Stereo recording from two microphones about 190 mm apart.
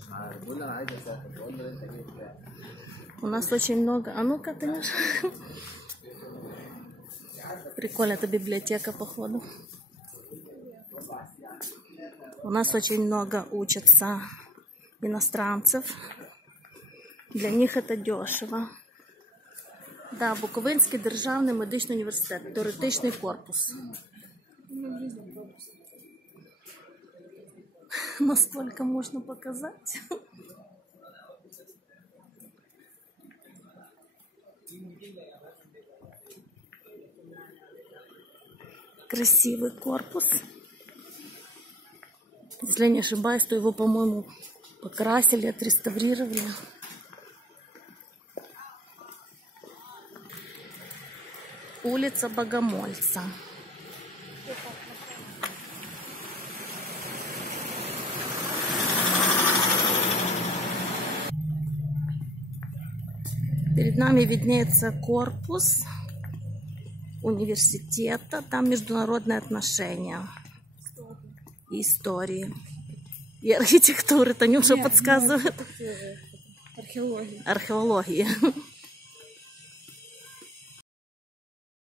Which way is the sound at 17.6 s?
10° left (ahead or behind).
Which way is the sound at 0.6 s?
65° left (ahead or behind).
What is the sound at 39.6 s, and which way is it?
Speech, 10° left (ahead or behind).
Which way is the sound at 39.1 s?
15° right (ahead or behind).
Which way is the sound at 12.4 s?
25° right (ahead or behind).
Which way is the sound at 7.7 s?
20° right (ahead or behind).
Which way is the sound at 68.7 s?
15° right (ahead or behind).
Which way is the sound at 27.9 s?
Centre (ahead or behind).